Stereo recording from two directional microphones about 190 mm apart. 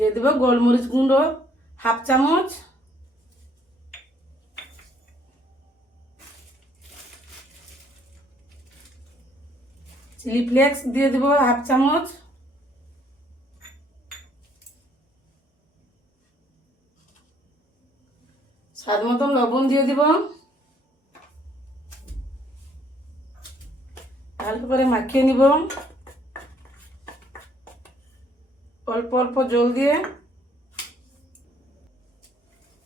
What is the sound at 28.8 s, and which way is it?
Speech, 15° left (ahead or behind).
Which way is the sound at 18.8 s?
25° left (ahead or behind).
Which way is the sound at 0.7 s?
10° left (ahead or behind).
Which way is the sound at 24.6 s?
10° left (ahead or behind).